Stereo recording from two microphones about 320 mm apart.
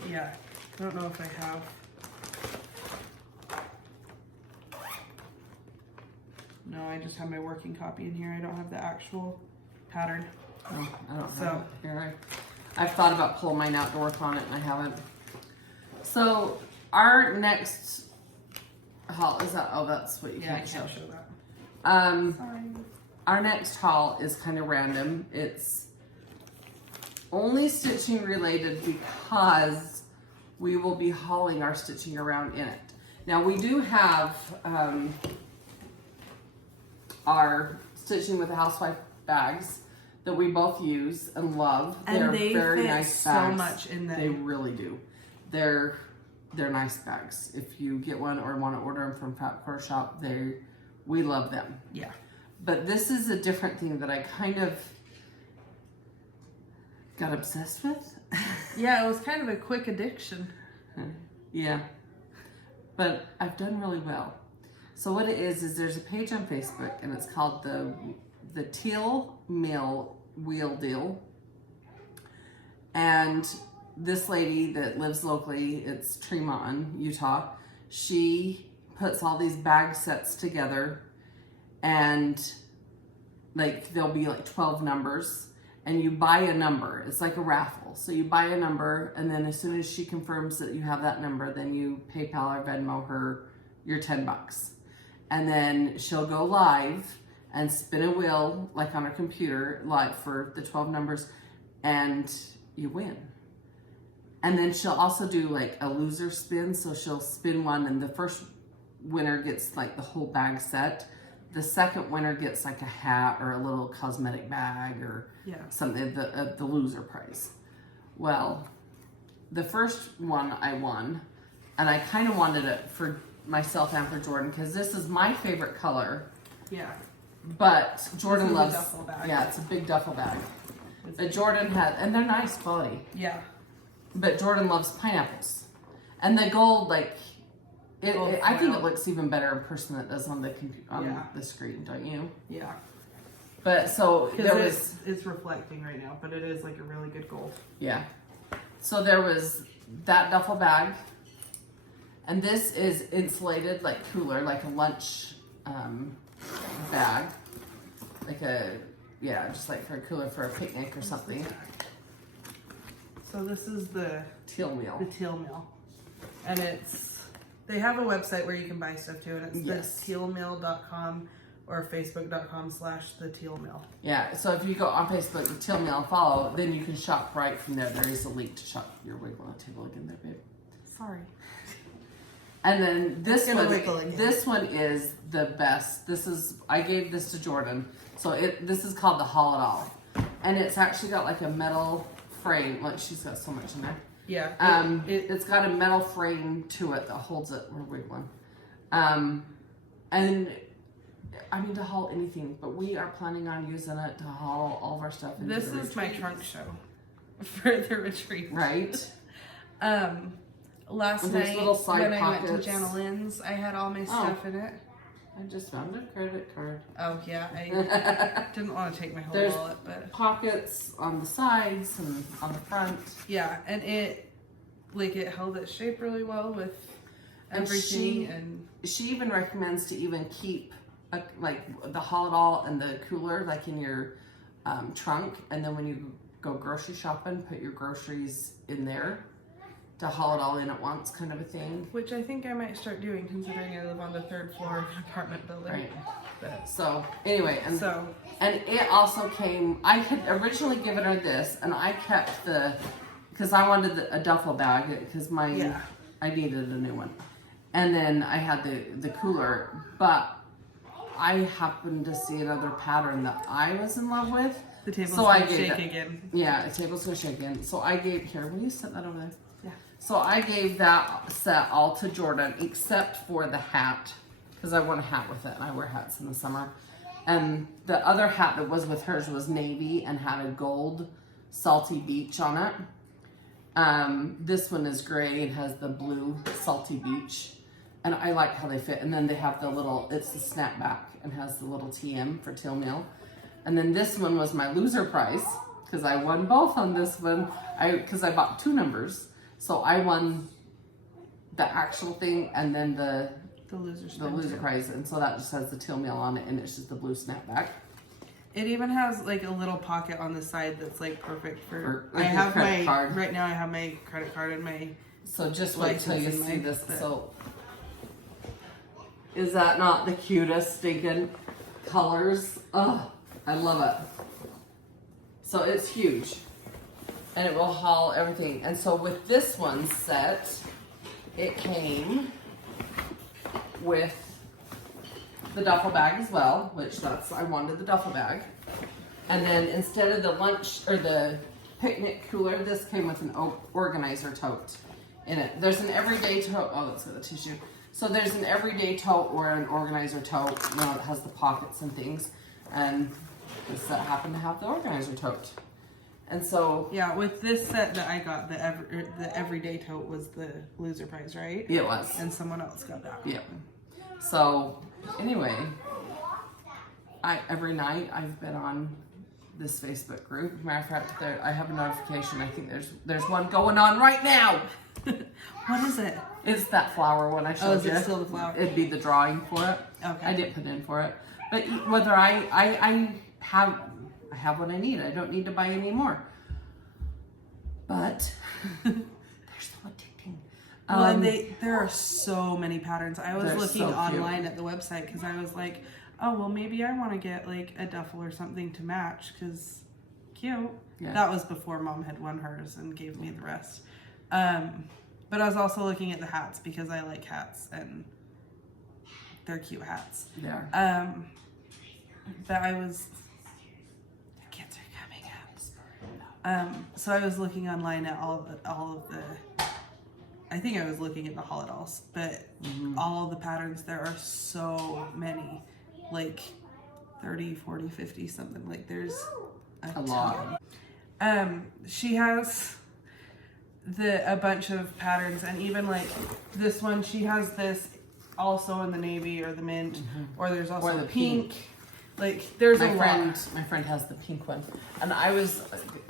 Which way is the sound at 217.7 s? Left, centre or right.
Centre.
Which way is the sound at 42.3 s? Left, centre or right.
Centre.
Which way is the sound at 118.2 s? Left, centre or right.
Centre.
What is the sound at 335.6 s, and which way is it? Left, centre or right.
A woman's voice, centre.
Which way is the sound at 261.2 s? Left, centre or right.
Centre.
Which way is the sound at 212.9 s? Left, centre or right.
Centre.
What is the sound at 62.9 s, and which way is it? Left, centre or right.
Speech, centre.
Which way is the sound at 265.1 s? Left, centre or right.
Centre.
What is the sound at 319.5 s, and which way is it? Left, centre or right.
Speech, centre.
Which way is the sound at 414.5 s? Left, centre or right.
Centre.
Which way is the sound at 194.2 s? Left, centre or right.
Centre.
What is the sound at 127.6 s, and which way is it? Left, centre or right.
Speech, centre.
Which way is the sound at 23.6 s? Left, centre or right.
Centre.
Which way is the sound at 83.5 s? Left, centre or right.
Centre.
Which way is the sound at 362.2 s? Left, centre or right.
Centre.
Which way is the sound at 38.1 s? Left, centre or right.
Centre.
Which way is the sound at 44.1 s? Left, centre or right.
Centre.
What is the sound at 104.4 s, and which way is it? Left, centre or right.
Speech, centre.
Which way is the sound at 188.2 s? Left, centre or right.
Centre.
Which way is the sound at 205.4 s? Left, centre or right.
Centre.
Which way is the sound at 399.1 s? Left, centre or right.
Centre.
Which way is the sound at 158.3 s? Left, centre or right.
Centre.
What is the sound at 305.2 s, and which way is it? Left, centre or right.
Speech, centre.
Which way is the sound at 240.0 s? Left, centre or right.
Centre.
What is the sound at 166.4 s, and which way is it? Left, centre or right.
Speech, centre.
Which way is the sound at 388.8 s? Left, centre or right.
Centre.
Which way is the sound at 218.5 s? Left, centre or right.
Centre.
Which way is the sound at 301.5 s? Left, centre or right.
Centre.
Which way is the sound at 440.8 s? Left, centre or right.
Centre.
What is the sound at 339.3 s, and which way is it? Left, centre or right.
A woman's voice, centre.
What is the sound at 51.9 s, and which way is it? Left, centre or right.
Speech, centre.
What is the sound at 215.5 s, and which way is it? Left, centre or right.
Speech, centre.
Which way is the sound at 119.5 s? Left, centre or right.
Centre.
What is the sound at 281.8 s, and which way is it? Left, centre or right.
Speech, centre.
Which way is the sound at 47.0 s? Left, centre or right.
Centre.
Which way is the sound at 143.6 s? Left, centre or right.
Centre.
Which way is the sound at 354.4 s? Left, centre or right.
Centre.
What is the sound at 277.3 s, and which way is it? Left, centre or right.
A woman's voice, centre.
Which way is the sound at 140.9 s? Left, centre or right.
Centre.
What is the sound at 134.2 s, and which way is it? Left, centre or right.
Speech, centre.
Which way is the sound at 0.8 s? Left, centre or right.
Centre.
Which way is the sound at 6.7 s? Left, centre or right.
Centre.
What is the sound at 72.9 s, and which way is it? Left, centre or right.
A woman's voice, centre.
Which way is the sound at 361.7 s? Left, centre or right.
Centre.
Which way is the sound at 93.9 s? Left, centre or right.
Centre.